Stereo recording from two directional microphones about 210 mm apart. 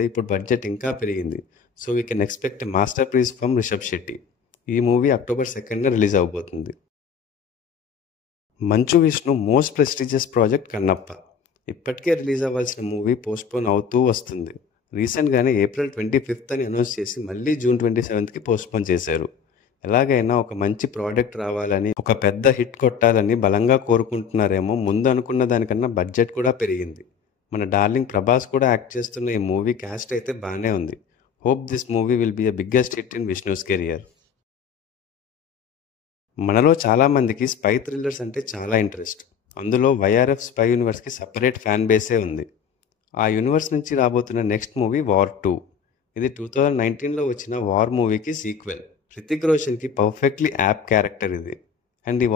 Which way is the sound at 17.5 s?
40° left (ahead or behind).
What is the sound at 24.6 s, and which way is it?
Speech, 30° left (ahead or behind).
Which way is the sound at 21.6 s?
40° left (ahead or behind).